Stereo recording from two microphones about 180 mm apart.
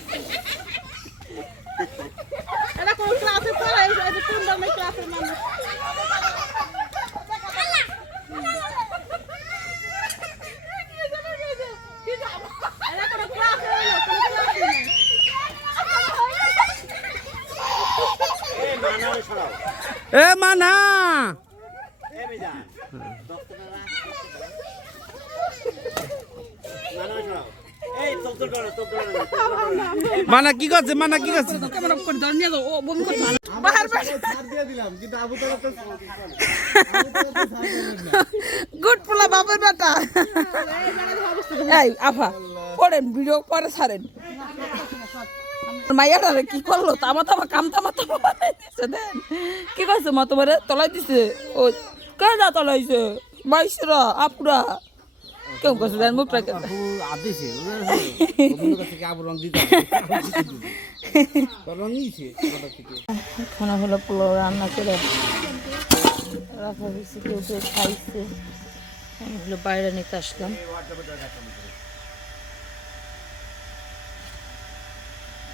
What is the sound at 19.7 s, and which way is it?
Speech, 10° right (ahead or behind).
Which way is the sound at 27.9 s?
50° right (ahead or behind).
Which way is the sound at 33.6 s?
5° right (ahead or behind).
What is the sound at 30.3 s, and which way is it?
Speech, centre (ahead or behind).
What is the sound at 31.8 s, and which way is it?
Speech, 65° right (ahead or behind).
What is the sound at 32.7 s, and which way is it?
Speech, 45° right (ahead or behind).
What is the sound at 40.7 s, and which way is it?
Speech, 65° left (ahead or behind).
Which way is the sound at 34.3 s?
80° right.